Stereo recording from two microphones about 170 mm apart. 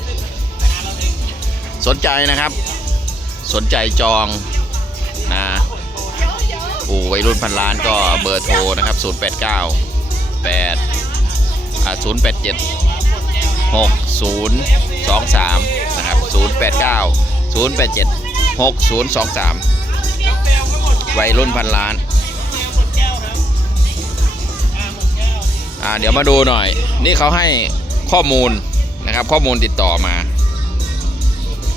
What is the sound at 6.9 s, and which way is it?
Speech, 10° left (ahead or behind).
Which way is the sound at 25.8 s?
15° left (ahead or behind).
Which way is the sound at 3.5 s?
5° left (ahead or behind).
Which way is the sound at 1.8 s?
15° left (ahead or behind).